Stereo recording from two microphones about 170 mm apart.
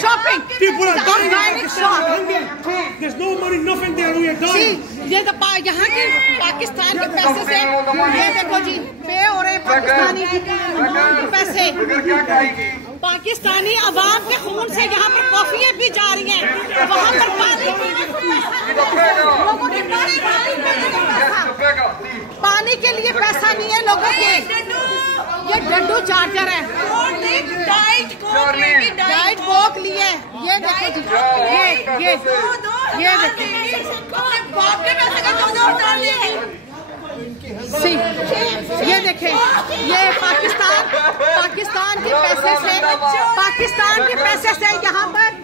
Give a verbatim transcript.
Shopping. People are dying. Shopping. There's no money, nothing there. We are dying. जी, ये यहाँ के पाकिस्तान के पैसे से ये देखो जी पे हो रहे पाकिस्तानी पैसे पाकिस्तानी अवाम के खून से यहाँ पर कॉफियाँ भी जा रही हैं वहाँ पर पानी लोगों के पानी के लिए पैसा नहीं है लोगों के ये डड्डू चार्जर है डाइट डाइट कोक लिए ये देखो ये ये ये देखो सी ये देखें ये पाकिस्तान पाकिस्तान के पैसे से पाकिस्तान के पैसे से यहाँ पर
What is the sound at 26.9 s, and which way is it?
Speech, 40° left (ahead or behind).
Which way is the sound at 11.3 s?
30° left (ahead or behind).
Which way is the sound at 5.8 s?
75° left (ahead or behind).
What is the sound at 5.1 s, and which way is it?
A woman's voice, 40° left (ahead or behind).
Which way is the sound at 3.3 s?
60° left (ahead or behind).